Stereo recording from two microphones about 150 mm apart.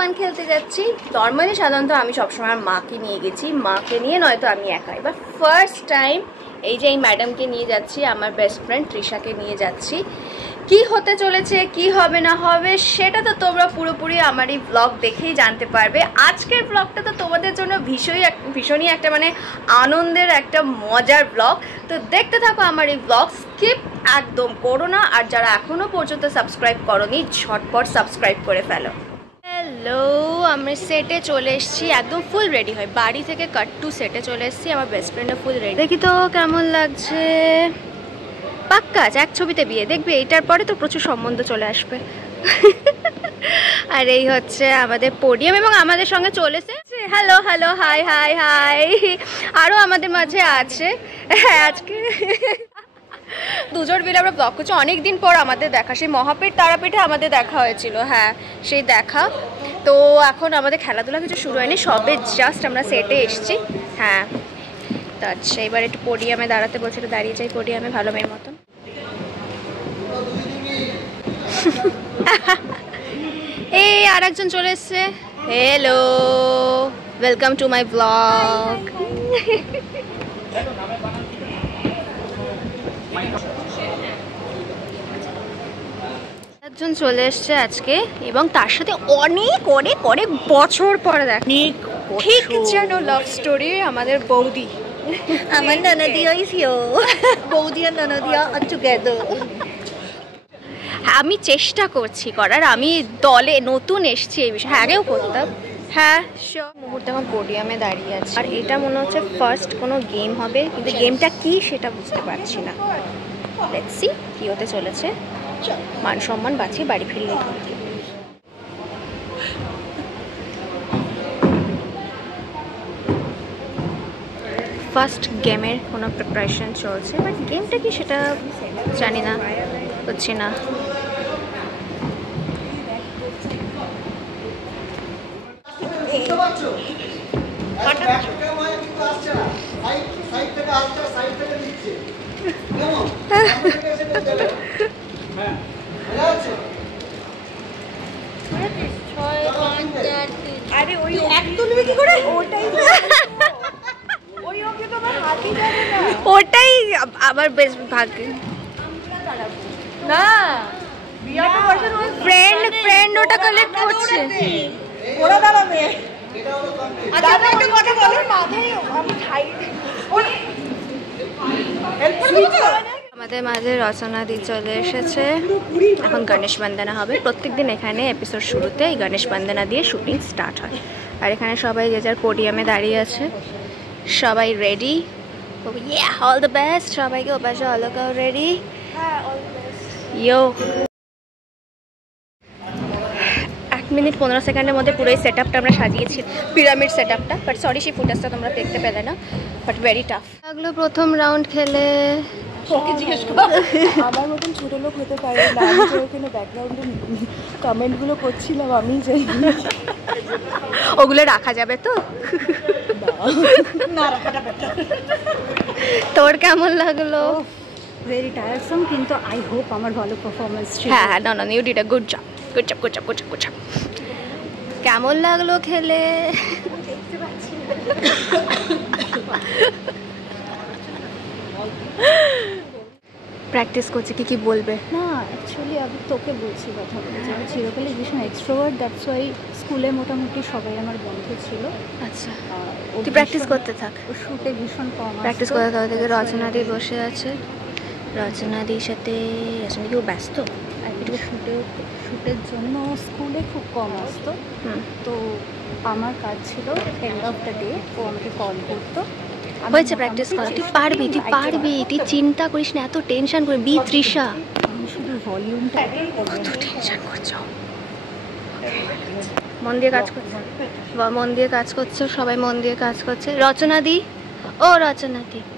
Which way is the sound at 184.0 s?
Centre (ahead or behind).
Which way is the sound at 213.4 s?
15° left (ahead or behind).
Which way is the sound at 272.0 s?
35° left (ahead or behind).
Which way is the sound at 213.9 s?
5° left (ahead or behind).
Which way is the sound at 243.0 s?
5° left (ahead or behind).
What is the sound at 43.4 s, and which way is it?
A woman's voice, centre (ahead or behind).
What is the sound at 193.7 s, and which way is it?
Speech, 5° left (ahead or behind).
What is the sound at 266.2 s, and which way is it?
Speech, 25° left (ahead or behind).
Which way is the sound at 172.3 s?
55° left (ahead or behind).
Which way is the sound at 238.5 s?
25° left (ahead or behind).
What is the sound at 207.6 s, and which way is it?
Speech, 30° left (ahead or behind).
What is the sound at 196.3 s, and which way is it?
Speech, 20° left (ahead or behind).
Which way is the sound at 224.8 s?
20° right (ahead or behind).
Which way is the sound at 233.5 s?
10° left (ahead or behind).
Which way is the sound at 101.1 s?
10° right (ahead or behind).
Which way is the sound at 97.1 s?
Centre (ahead or behind).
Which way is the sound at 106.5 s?
15° left (ahead or behind).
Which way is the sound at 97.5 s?
25° left (ahead or behind).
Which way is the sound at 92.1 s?
Centre (ahead or behind).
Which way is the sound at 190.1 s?
Centre (ahead or behind).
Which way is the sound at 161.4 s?
5° right (ahead or behind).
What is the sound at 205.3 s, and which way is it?
Speech, 20° left (ahead or behind).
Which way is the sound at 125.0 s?
5° left (ahead or behind).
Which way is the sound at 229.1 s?
20° right (ahead or behind).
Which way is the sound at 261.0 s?
5° left (ahead or behind).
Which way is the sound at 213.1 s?
15° left (ahead or behind).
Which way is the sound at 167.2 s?
75° left (ahead or behind).